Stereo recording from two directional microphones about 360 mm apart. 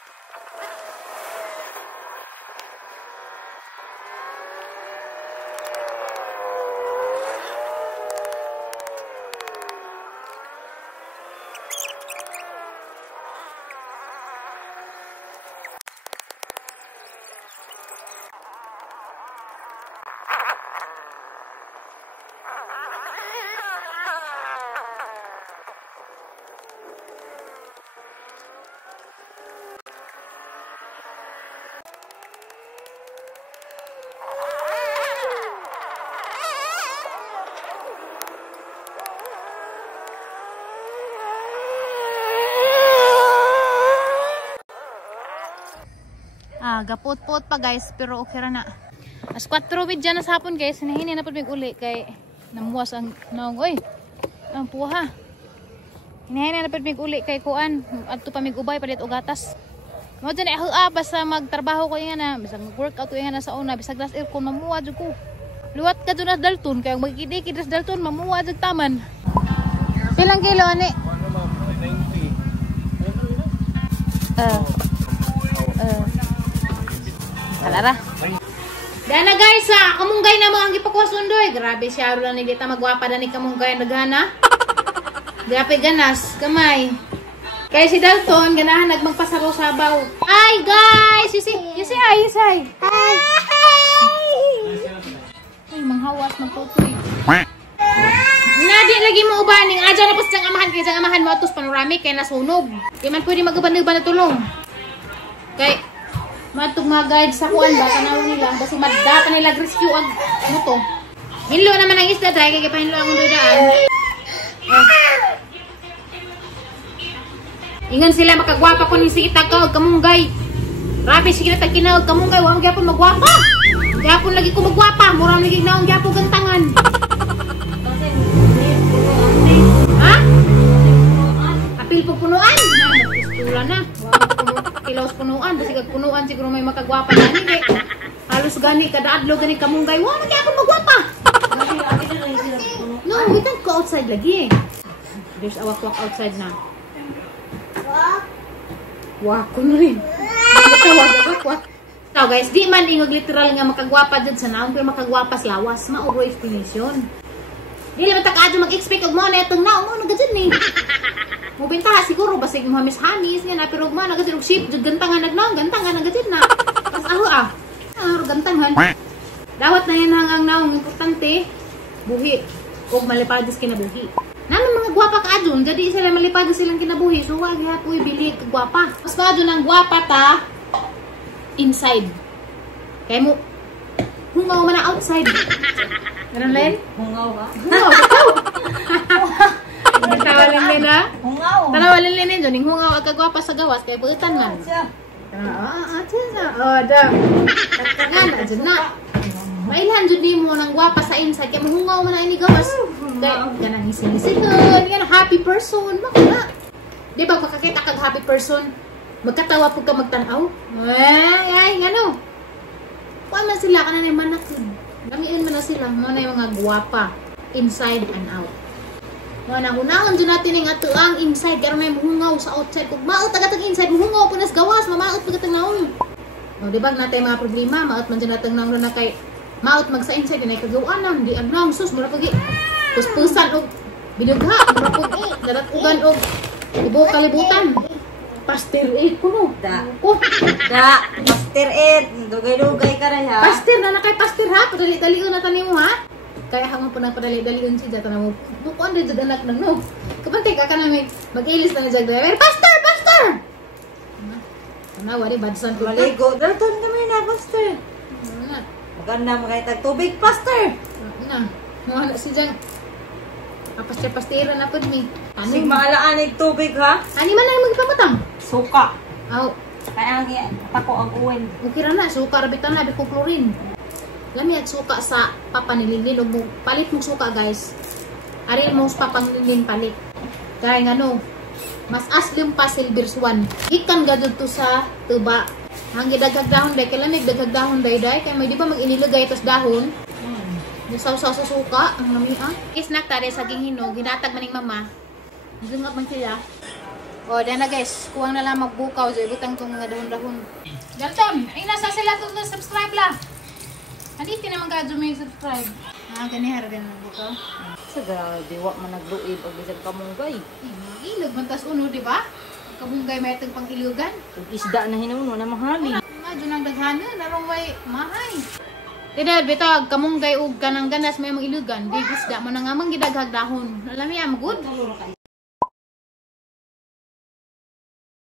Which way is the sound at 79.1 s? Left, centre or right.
Centre.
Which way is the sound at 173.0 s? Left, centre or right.
Centre.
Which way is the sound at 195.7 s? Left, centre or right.
Centre.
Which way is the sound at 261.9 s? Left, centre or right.
Centre.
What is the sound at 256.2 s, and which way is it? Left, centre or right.
A woman's voice, centre.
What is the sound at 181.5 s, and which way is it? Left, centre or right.
A woman's voice, centre.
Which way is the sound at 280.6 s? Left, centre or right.
Centre.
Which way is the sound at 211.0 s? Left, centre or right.
Centre.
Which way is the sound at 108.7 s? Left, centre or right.
Centre.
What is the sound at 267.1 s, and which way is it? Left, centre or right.
A woman's voice, centre.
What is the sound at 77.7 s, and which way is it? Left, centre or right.
Speech, centre.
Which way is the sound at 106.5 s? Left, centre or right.
Centre.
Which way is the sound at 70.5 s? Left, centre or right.
Centre.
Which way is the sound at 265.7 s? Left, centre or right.
Centre.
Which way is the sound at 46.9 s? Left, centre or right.
Centre.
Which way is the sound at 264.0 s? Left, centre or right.
Centre.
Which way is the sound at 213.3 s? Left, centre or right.
Centre.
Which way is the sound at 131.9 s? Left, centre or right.
Centre.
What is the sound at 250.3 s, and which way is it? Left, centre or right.
A woman's voice, centre.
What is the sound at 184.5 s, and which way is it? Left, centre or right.
Speech, centre.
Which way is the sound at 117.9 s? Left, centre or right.
Centre.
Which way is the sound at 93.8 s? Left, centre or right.
Centre.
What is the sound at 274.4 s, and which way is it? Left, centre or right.
A woman's voice, centre.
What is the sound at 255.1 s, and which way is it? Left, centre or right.
A woman's voice, centre.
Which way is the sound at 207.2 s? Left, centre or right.
Centre.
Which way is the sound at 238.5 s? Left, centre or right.
Centre.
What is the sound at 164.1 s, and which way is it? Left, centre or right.
A woman's voice, centre.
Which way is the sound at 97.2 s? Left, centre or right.
Centre.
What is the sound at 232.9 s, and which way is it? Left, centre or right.
A woman's voice, centre.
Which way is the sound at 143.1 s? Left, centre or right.
Centre.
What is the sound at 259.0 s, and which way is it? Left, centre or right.
A woman's voice, centre.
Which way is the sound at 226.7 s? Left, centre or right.
Centre.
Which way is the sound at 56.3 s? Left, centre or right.
Centre.